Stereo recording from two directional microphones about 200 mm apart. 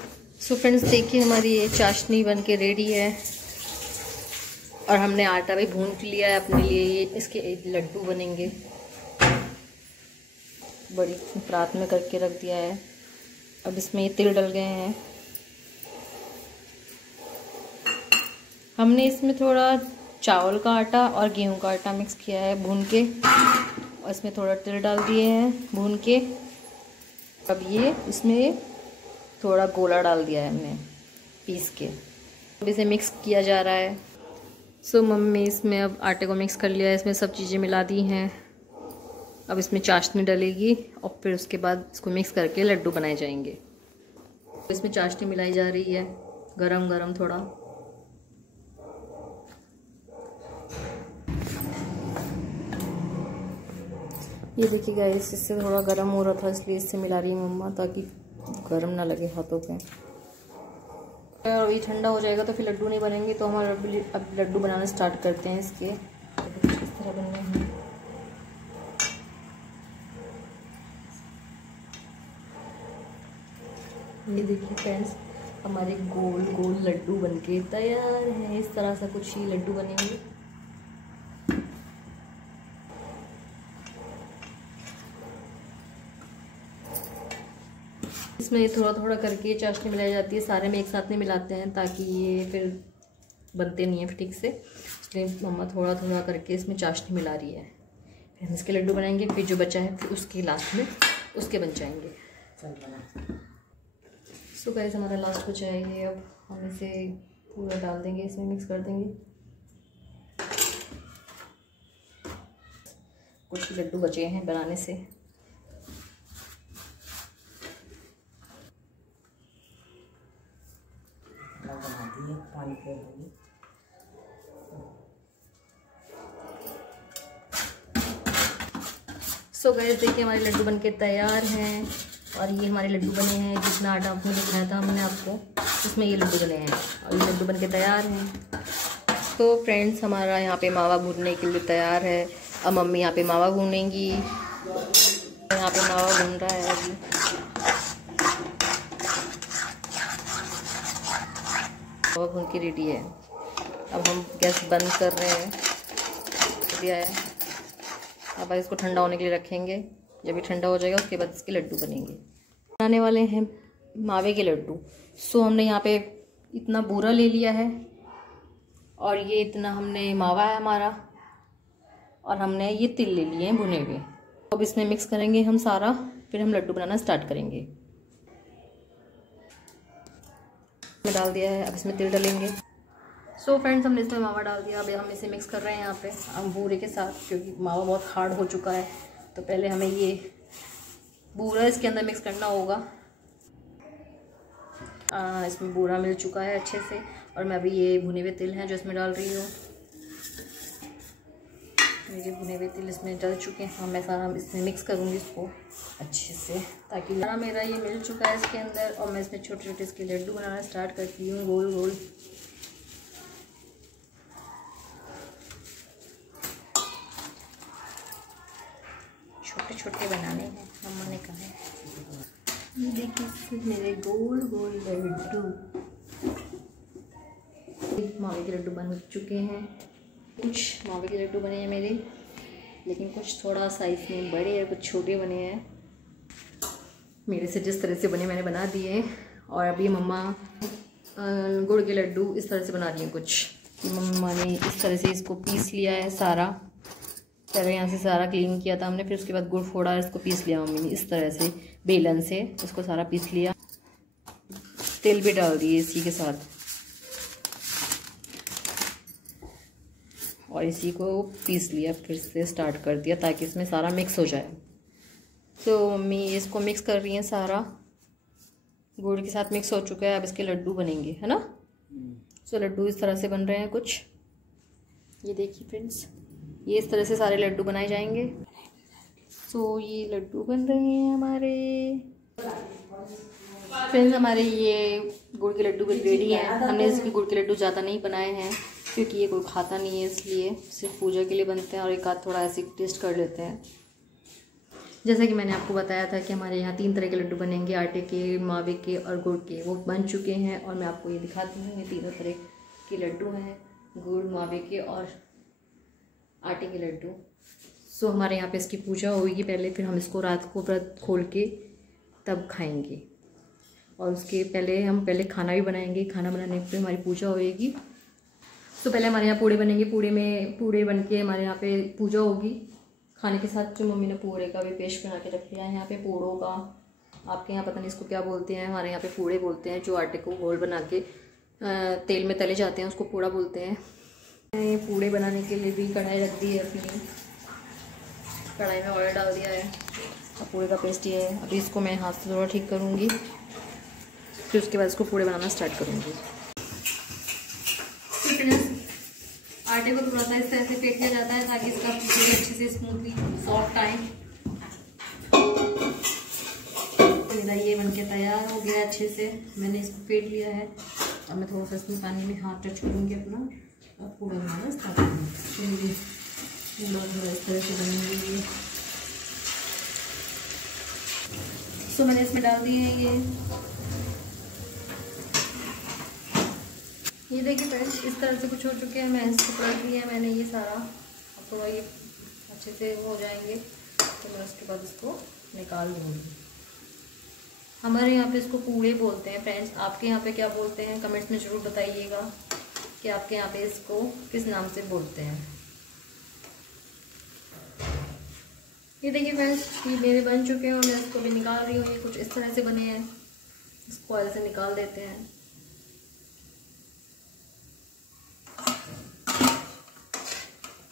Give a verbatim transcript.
So friends देखिए हमारी ये चाशनी बन के रेडी है और हमने आटा भी भून लिया है अपने लिए। ये इसके लड्डू बनेंगे, बड़ी परात में करके रख दिया है। अब इसमें ये तिल डल गए हैं। हमने इसमें थोड़ा चावल का आटा और गेहूं का आटा मिक्स किया है भून के, और इसमें थोड़ा तिल डाल दिए हैं भून के। अब ये इसमें थोड़ा गोला डाल दिया है हमने पीस के, अब इसे मिक्स किया जा रहा है। सो so, मम्मी इसमें अब आटे को मिक्स कर लिया है, इसमें सब चीज़ें मिला दी हैं। अब इसमें चाशनी डलेगी और फिर उसके बाद इसको मिक्स करके लड्डू बनाए जाएंगे। इसमें चाशनी मिलाई जा रही है गरम गरम थोड़ा। ये देखिए गाइस, इससे थोड़ा गरम हो रहा था इसलिए इससे मिला रही है मम्मा, ताकि गरम ना लगे हाथों पे। और ये ठंडा हो जाएगा तो फिर लड्डू नहीं बनेंगे, तो हम अब लड्डू बनाना स्टार्ट करते हैं इसके। इस तरह बनने हैं। ये देखिए फ्रेंड्स, हमारे गोल गोल लड्डू बनके तैयार हैं। इस तरह से कुछ ही लड्डू बनेंगे। इसमें थोड़ा थोड़ा करके चाशनी मिलाई जाती है, सारे में एक साथ नहीं मिलाते हैं ताकि ये फिर बनते नहीं है ठीक से, इसलिए मम्मा थोड़ा थोड़ा करके इसमें चाशनी मिला रही है। फिर हम इसके लड्डू बनाएंगे, फिर जो बचा है फिर उसके लास्ट में उसके बन जाएंगे। सो गाइस, हमारा लास्ट बचा है ये। अब हम इसे पूरा डाल देंगे, इसमें मिक्स कर देंगे। कुछ लड्डू बचे हैं बनाने से। पानी सो गाइस देखिए हमारे लड्डू बनके तैयार हैं, और ये हमारे लड्डू बने हैं। जितना आटा आपने दिखाया था हमने आपको, उसमें ये लड्डू बने हैं और ये लड्डू बनके तैयार हैं। तो फ्रेंड्स, हमारा यहाँ पे मावा भूनने के लिए तैयार है। अब मम्मी यहाँ पे मावा भूनेंगी। यहाँ पे मावा भून रहा है अभी। मावा भून के रेडी है। अब हम गैस बंद कर रहे हैं, दिया है। अब इसको ठंडा होने के लिए रखेंगे। जब ये ठंडा हो जाएगा उसके बाद इसके लड्डू बनेंगे। बनाने वाले हैं मावे के लड्डू। सो हमने यहाँ पे इतना बूरा ले लिया है और ये इतना हमने मावा है हमारा, और हमने ये तिल ले लिए हैं भुने हुए। अब इसमें मिक्स करेंगे हम सारा, फिर हम लड्डू बनाना स्टार्ट करेंगे। मैं डाल दिया है, अब इसमें तिल डालेंगे। सो so फ्रेंड्स, हमने इसमें मावा डाल दिया। अब हम इसे मिक्स कर रहे हैं यहाँ पे हम बूरे के साथ, क्योंकि मावा बहुत हार्ड हो चुका है। तो पहले हमें ये बूरा इसके अंदर मिक्स करना होगा। आ, इसमें बूरा मिल चुका है अच्छे से, और मैं अभी ये भुने हुए तिल हैं जो इसमें डाल रही हूँ। मेरे भुने हुए तिल इसमें डल चुके हैं। मैं सारा इसमें मिक्स करूँगी इसको अच्छे से, ताकि सारा मेरा ये मिल चुका है इसके अंदर। और मैं इसमें छोटे छोटे इसके लड्डू बनाना स्टार्ट करती हूँ गोल गोल। छोटे छोटे बनाने हैं, मम्मा ने कहा है। देखिए मेरे गोल गोल लड्डू, मावे के लड्डू बन चुके हैं। कुछ मावे के लड्डू बने हैं मेरे, लेकिन कुछ थोड़ा साइज में बड़े और कुछ छोटे बने हैं। मेरे से जिस तरह से बने मैंने बना दिए। और अभी मम्मा गुड़ के लड्डू इस तरह से बना रही हैं। कुछ मम्मा ने इस तरह से इसको पीस लिया है सारा। पहले यहाँ से सारा क्लीन किया था हमने, फिर उसके बाद गुड़ फोड़ा और इसको पीस लिया मम्मी ने इस तरह से बेलन से। इसको सारा पीस लिया, तेल भी डाल दिए इसी के साथ और इसी को पीस लिया। फिर से स्टार्ट कर दिया ताकि इसमें सारा मिक्स हो जाए। तो मम्मी इसको मिक्स कर रही हैं, सारा गुड़ के साथ मिक्स हो चुका है। अब इसके लड्डू बनेंगे, है ना। तो लड्डू इस तरह से बन रहे हैं कुछ। ये देखिए फ्रेंड्स, ये इस तरह से सारे लड्डू बनाए जाएंगे। तो ये लड्डू बन रहे हैं हमारे फ्रेंड्स। हमारे ये गुड़ के लड्डू रेडी हैं। हमने इसके गुड़ के लड्डू ज़्यादा नहीं बनाए हैं क्योंकि ये कोई खाता नहीं है, इसलिए सिर्फ पूजा के लिए बनते हैं और एक आध थोड़ा ऐसे टेस्ट कर लेते हैं। जैसा कि मैंने आपको बताया था कि हमारे यहाँ तीन तरह के लड्डू बनेंगे, आटे के, मावे के और गुड़ के। वो बन चुके हैं और मैं आपको ये दिखाती हूँ। ये तीनों तरह के लड्डू हैं, गुड़, मावे के और आटे के लड्डू। सो हमारे यहाँ पे इसकी पूजा होगी पहले, फिर हम इसको रात को व्रत खोल के तब खाएंगे। और उसके पहले हम पहले खाना भी बनाएंगे। खाना बनाने पे हमारी पूजा होएगी। तो पहले हमारे यहाँ पूड़े बनेंगे। पूड़े में पूड़े बन के हमारे यहाँ पे पूजा होगी। खाने के साथ जो मम्मी ने पूड़े का भी पेस्ट बना के रख लिया है यहाँ पे। पूड़ों का आपके यहाँ पता नहीं इसको क्या बोलते हैं, हमारे यहाँ पे पूड़े बोलते हैं। जो आटे को गोल बना के तेल में तले जाते हैं उसको पूड़ा बोलते हैं। ये पूड़े बनाने के लिए भी कढ़ाई रख दी है अपनी। कढ़ाई में ऑयल डाल दिया है। अब पूड़े का पेस्ट ये है। अभी इसको मैं हाथ से थोड़ा ठीक करूँगी, फिर उसके बाद इसको पूड़े बनाना स्टार्ट करूँगी। आटे को थोड़ा सा इस तरह से फेंट किया जाता है ताकि इसका पूरे अच्छे से स्मूथली सॉफ्ट आए। मेरा ये बनके तैयार हो गया अच्छे से। मैंने इसको फेंट लिया है और मैं थोड़ा सा इसमें पानी में हाथ टच करूँगी अपना और पूरा बनाना स्टार्ट करूँगी। पूरा थोड़ा इस तरह से बनेंगे। सो मैंने इसमें डाल दिए हैं ये ये देखिए फ्रेंड्स, इस तरह से कुछ हो चुके हैं। मैं इसको पलट दिया है मैंने ये सारा। अब थोड़ा ये अच्छे से हो जाएंगे तो मैं उसके बाद इसको निकाल दूँगी। हमारे यहाँ पे इसको पूड़े बोलते हैं फ्रेंड्स। आपके यहाँ पे क्या बोलते हैं कमेंट्स में ज़रूर बताइएगा कि आपके यहाँ पे इसको किस नाम से बोलते हैं। ये देखिए फ्रेंड्स, ये मेरे बन चुके हैं और मैं इसको भी निकाल रही हूँ। ये कुछ इस तरह से बने हैं। इसको ऑयल से निकाल देते हैं।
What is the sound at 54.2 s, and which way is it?
A woman's voice, 15° right (ahead or behind).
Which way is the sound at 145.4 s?
Centre (ahead or behind).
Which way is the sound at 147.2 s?
Centre (ahead or behind).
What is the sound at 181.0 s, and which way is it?
A woman's voice, 5° right (ahead or behind).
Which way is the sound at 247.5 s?
Centre (ahead or behind).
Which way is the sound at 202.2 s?
Centre (ahead or behind).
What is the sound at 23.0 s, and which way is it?
Speech, centre (ahead or behind).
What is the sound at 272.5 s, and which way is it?
Speech, 5° right (ahead or behind).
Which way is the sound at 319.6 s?
10° left (ahead or behind).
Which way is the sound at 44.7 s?
45° left (ahead or behind).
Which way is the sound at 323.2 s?
20° left (ahead or behind).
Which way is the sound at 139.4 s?
Centre (ahead or behind).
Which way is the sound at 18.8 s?
Centre (ahead or behind).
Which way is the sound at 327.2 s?
25° left (ahead or behind).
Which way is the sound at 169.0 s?
5° right (ahead or behind).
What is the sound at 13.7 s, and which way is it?
A woman's voice, centre (ahead or behind).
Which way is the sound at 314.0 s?
5° left (ahead or behind).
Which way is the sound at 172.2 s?
Centre (ahead or behind).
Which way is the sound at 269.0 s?
Centre (ahead or behind).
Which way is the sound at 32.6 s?
5° left (ahead or behind).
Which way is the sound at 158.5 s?
Centre (ahead or behind).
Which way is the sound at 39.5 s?
Centre (ahead or behind).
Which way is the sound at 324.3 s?
35° left (ahead or behind).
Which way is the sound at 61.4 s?
15° right (ahead or behind).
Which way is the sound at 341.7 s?
Centre (ahead or behind).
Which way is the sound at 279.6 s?
Centre (ahead or behind).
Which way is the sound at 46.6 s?
45° left (ahead or behind).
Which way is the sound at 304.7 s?
40° left (ahead or behind).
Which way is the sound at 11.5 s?
Centre (ahead or behind).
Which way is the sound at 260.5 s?
Centre (ahead or behind).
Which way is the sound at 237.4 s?
Centre (ahead or behind).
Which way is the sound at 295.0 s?
5° left (ahead or behind).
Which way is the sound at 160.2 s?
Centre (ahead or behind).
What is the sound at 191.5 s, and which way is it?
A woman's voice, centre (ahead or behind).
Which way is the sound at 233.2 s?
35° left (ahead or behind).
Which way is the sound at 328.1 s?
5° left (ahead or behind).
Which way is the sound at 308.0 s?
Centre (ahead or behind).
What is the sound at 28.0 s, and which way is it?
Speech, centre (ahead or behind).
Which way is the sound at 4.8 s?
Centre (ahead or behind).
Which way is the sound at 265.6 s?
Centre (ahead or behind).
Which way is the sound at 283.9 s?
5° right (ahead or behind).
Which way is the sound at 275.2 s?
Centre (ahead or behind).